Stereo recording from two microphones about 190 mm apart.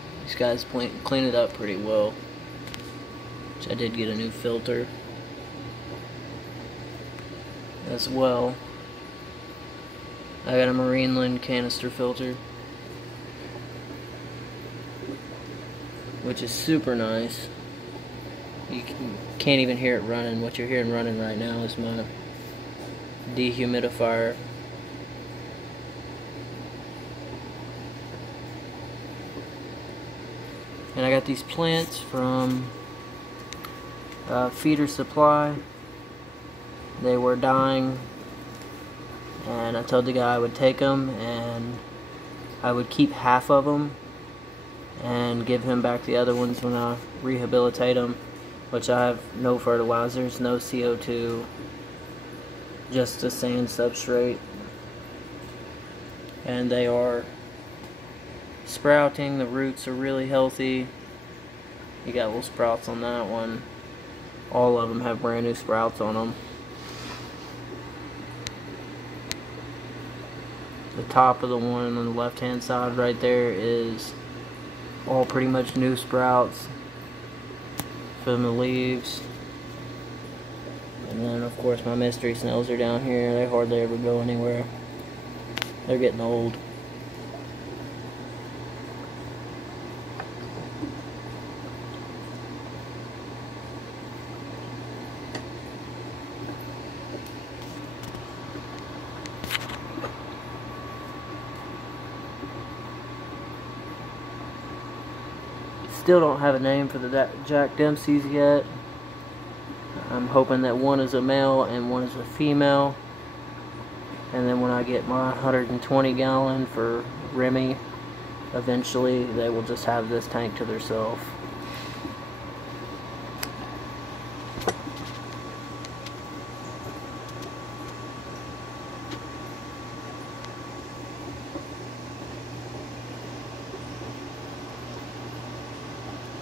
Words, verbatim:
These guys clean it up pretty well. Which I did get a new filter as well. I got a Marineland canister filter, which is super nice. You can't even hear it running. What you're hearing running right now is my dehumidifier. And I got these plants from uh, Feeder Supply. They were dying, and I told the guy I would take them and I would keep half of them and give him back the other ones when I rehabilitate them, which I have no fertilizers, no C O two, just a sand substrate, and they are sprouting. The roots are really healthy. You got little sprouts on that one. All of them have brand new sprouts on them. The top of the one on the left hand side right there is all pretty much new sprouts from the leaves. And then of course my mystery snails are down here. They hardly ever go anywhere. They're getting old. Still don't have a name for the Jack Dempseys yet. I'm hoping that one is a male and one is a female. And then when I get my one hundred twenty gallon for Remy, eventually they will just have this tank to themselves.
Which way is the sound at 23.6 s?
Centre (ahead or behind).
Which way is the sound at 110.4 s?
5° left (ahead or behind).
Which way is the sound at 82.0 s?
5° right (ahead or behind).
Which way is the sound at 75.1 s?
5° right (ahead or behind).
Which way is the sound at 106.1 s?
5° left (ahead or behind).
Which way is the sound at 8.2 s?
Centre (ahead or behind).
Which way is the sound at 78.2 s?
Centre (ahead or behind).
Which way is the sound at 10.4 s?
Centre (ahead or behind).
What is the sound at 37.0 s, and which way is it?
Speech, centre (ahead or behind).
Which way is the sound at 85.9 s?
5° right (ahead or behind).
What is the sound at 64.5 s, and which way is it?
Speech, 5° left (ahead or behind).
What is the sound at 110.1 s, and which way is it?
Speech, 20° left (ahead or behind).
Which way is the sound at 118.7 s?
15° left (ahead or behind).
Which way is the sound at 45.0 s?
Centre (ahead or behind).